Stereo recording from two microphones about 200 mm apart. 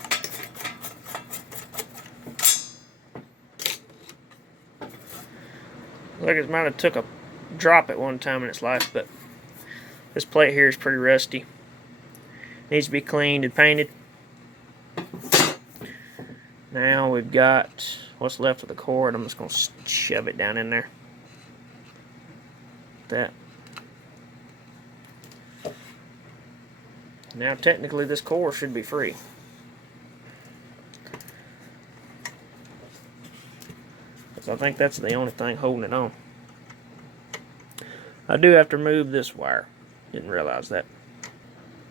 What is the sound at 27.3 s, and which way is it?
Speech, 25° right (ahead or behind).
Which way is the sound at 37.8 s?
30° right (ahead or behind).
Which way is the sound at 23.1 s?
25° right (ahead or behind).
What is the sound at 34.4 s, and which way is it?
Speech, 30° right (ahead or behind).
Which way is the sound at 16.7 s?
20° right (ahead or behind).